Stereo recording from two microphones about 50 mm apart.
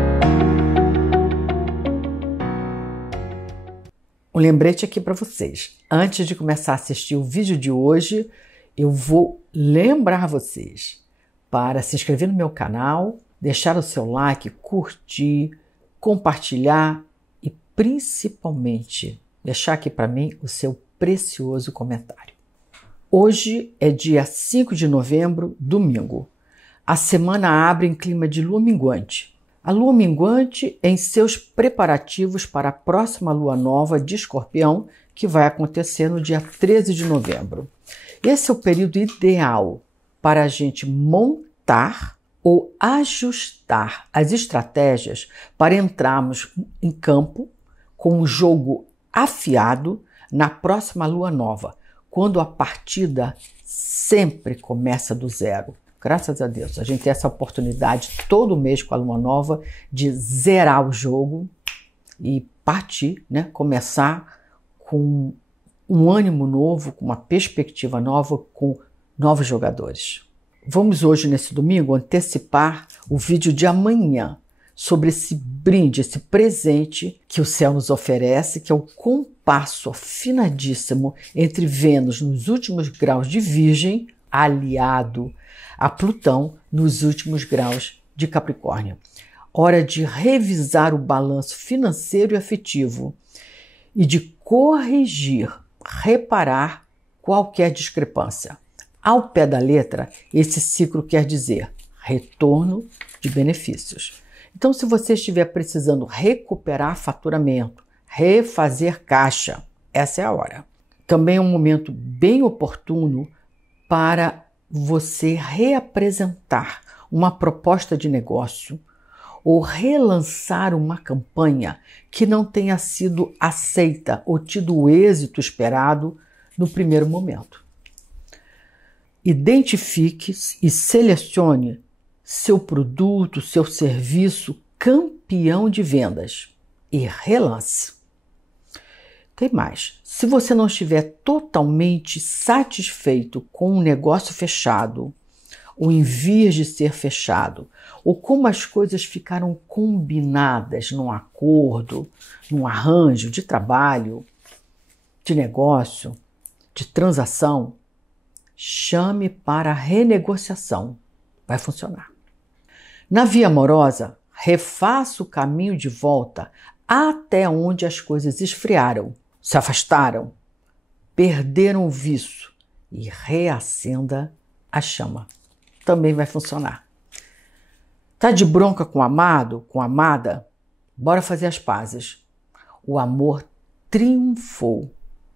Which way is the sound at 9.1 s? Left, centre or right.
Right.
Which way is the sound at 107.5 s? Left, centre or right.
Centre.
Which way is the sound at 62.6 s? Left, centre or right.
Right.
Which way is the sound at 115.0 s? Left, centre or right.
Centre.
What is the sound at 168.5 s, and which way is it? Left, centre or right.
Speech, centre.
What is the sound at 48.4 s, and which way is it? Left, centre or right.
Speech, right.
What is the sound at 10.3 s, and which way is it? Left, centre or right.
Speech, centre.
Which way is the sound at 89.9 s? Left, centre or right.
Right.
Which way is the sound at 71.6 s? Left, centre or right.
Right.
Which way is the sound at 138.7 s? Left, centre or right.
Right.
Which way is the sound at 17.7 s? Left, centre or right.
Centre.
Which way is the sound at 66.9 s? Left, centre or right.
Right.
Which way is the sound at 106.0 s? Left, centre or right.
Right.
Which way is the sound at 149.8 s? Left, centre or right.
Right.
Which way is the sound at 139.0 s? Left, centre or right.
Right.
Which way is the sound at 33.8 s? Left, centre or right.
Centre.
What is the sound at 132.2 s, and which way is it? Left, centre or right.
Speech, centre.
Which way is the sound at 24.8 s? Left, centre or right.
Right.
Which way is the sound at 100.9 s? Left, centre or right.
Right.